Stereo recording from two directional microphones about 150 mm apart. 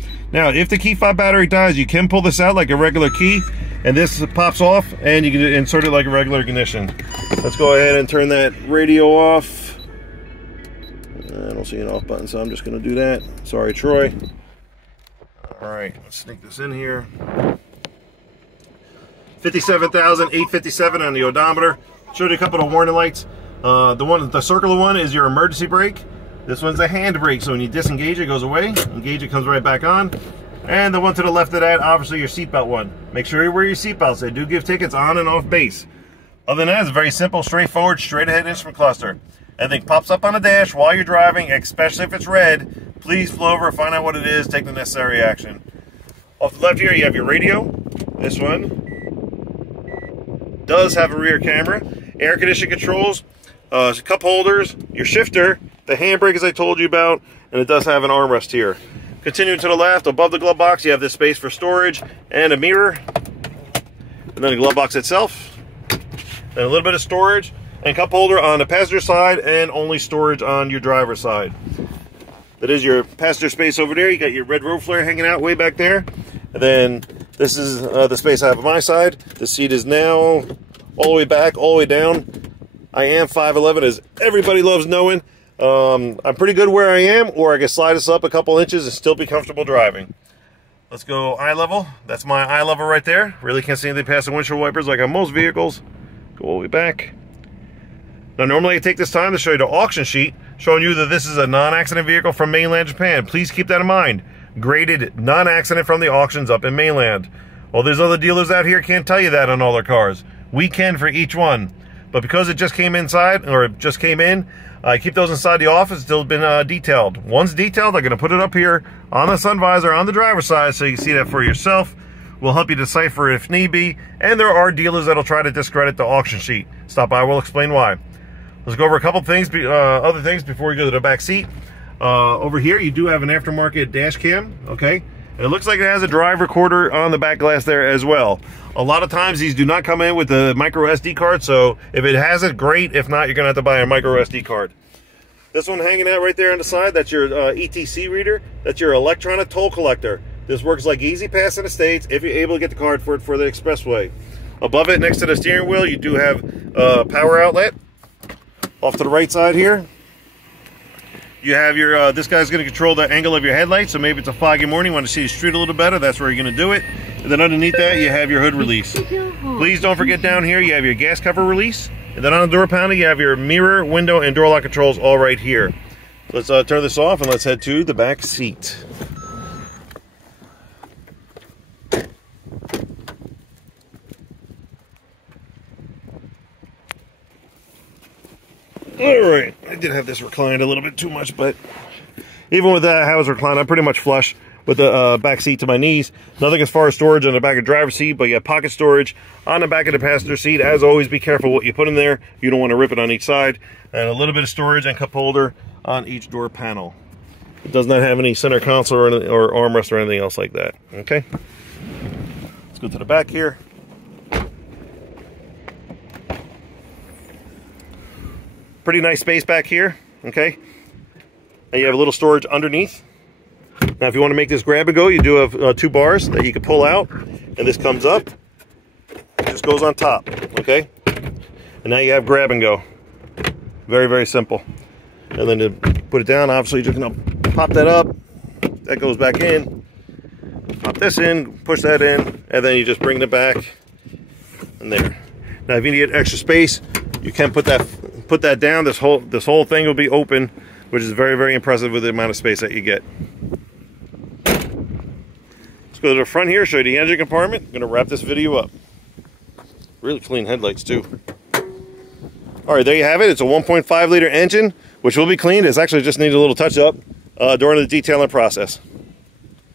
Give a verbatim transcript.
Now, if the key fob battery dies, you can pull this out like a regular key, and this pops off, and you can insert it like a regular ignition. Let's go ahead and turn that radio off. I don't see an off button, so I'm just going to do that. Sorry, Troy. All right, let's sneak this in here. fifty-seven thousand eight hundred fifty-seven on the odometer. Showed you a couple of warning lights. Uh, the one, the circular one is your emergency brake. This one's a hand brake, so when you disengage it, goes away. Engage it, comes right back on. And the one to the left of that, obviously your seatbelt one. Make sure you wear your seatbelts. They do give tickets on and off base. Other than that, it's a very simple, straightforward, straight ahead instrument cluster. Everything pops up on the dash while you're driving, especially if it's red. Please pull over, find out what it is, take the necessary action. Off the left here, you have your radio. This one does have a rear camera. Air conditioning controls, uh, cup holders, your shifter, the handbrake as I told you about, and it does have an armrest here. Continuing to the left, above the glove box, you have this space for storage and a mirror. And then the glove box itself. Then a little bit of storage and cup holder on the passenger side and only storage on your driver's side. That is your passenger space over there. You got your red road flare hanging out way back there. And then this is uh, the space I have on my side. The seat is now all the way back, all the way down. I am five eleven, as everybody loves knowing. Um, I'm pretty good where I am, or I can slide this up a couple inches and still be comfortable driving. Let's go eye level. That's my eye level right there. Really can't see anything past the windshield wipers like on most vehicles. Go all the way back. Now, normally I take this time to show you the auction sheet, showing you that this is a non-accident vehicle from mainland Japan. Please keep that in mind. Graded non-accident from the auctions up in mainland. Well, there's other dealers out here can't tell you that on all their cars. We can for each one. But because it just came inside, or it just came in, I keep those inside the office until it's been uh, detailed. Once detailed, I'm going to put it up here on the sun visor on the driver's side so you can see that for yourself. We'll help you decipher if need be. And there are dealers that'll try to discredit the auction sheet. Stop by, we'll explain why. Let's go over a couple things, uh, other things before we go to the back seat. Uh, over here, you do have an aftermarket dash cam, okay? And it looks like it has a drive recorder on the back glass there as well. A lot of times these do not come in with the micro S D card, so if it has it, great. If not, you're gonna have to buy a micro S D card. This one hanging out right there on the side, that's your uh, E T C reader. That's your electronic toll collector. This works like Easy Pass in the States if you're able to get the card for it for the expressway. Above it, next to the steering wheel, you do have a power outlet. Off to the right side here, you have your, uh, this guy's going to control the angle of your headlights, so maybe it's a foggy morning, you want to see the street a little better, that's where you're going to do it. And then underneath that, you have your hood release. Please don't forget down here, you have your gas cover release. And then on the door panel, you have your mirror, window, and door lock controls all right here. Let's uh, turn this off and let's head to the back seat. Alright, I did have this reclined a little bit too much, but even with that, how it's reclined, I'm pretty much flush with the uh, back seat to my knees. Nothing as far as storage on the back of the driver's seat, but you have pocket storage on the back of the passenger seat. As always, be careful what you put in there. You don't want to rip it on each side. And a little bit of storage and cup holder on each door panel. It does not have any center console or, anything, or armrest or anything else like that. Okay, let's go to the back here. Pretty nice space back here, okay? And you have a little storage underneath. Now, if you want to make this grab and go, you do have uh, two bars that you can pull out, and this comes up. It just goes on top, okay? And now you have grab and go. Very, very simple. And then to put it down, obviously, you're just going to pop that up. That goes back in. Pop this in, push that in, and then you just bring it back and there. Now, if you need extra space, you can put that put that down. This whole this whole thing will be open, which is very, very impressive with the amount of space that you get. Let's go to the front here, show you the engine compartment. I'm going to wrap this video up. Really clean headlights too. All right, there you have it. It's a one point five liter engine, which will be cleaned. It's actually just needs a little touch up uh, during the detailing process.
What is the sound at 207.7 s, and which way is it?
Speech, 50° left (ahead or behind).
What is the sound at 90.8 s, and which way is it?
Speech, centre (ahead or behind).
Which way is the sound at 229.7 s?
15° left (ahead or behind).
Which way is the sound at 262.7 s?
5° left (ahead or behind).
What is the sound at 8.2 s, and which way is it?
Speech, 65° left (ahead or behind).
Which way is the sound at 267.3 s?
5° left (ahead or behind).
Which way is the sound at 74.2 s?
10° right (ahead or behind).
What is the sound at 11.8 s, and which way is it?
Speech, 80° left.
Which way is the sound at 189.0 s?
85° left.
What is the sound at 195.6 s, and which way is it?
Speech, 40° left (ahead or behind).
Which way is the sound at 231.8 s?
25° left (ahead or behind).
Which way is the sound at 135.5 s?
Centre (ahead or behind).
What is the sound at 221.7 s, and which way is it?
Speech, 10° left (ahead or behind).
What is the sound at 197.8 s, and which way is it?
Speech, 10° right (ahead or behind).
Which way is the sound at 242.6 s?
35° left (ahead or behind).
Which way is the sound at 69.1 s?
20° left (ahead or behind).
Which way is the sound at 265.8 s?
Centre (ahead or behind).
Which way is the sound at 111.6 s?
5° left (ahead or behind).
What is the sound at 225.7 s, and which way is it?
Speech, 25° left (ahead or behind).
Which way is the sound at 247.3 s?
Centre (ahead or behind).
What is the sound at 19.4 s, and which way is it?
Speech, 10° left (ahead or behind).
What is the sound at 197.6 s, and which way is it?
Speech, 5° left (ahead or behind).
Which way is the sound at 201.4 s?
Centre (ahead or behind).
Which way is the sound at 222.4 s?
10° right (ahead or behind).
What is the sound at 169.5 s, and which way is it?
Speech, 5° right (ahead or behind).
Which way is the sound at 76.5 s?
15° right (ahead or behind).